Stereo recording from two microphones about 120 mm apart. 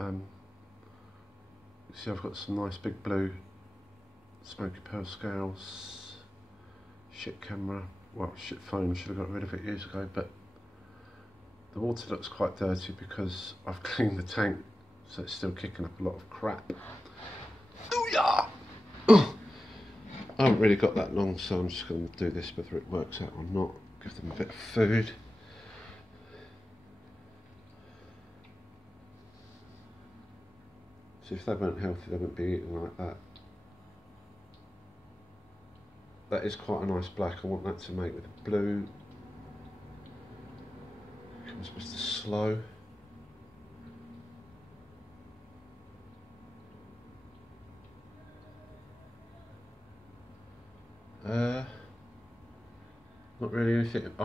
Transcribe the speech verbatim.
Um, see, I've got some nice big blue smoky pearl scales, shit camera, well shit phone, should have got rid of it years ago, but the water looks quite dirty because I've cleaned the tank, so it's still kicking up a lot of crap. Booyah! I haven't really got that long, so I'm just going to do this whether it works out or not. Give them a bit of food. So if they weren't healthy, they wouldn't be eating like that. That is quite a nice black. I want that to mate with the blue. Here comes Mister Slow. Uh, not really anything.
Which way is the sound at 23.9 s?
5° left (ahead or behind).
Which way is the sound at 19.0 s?
5° right (ahead or behind).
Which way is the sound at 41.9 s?
5° left (ahead or behind).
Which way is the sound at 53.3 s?
5° left (ahead or behind).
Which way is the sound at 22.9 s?
20° left (ahead or behind).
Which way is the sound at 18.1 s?
Centre (ahead or behind).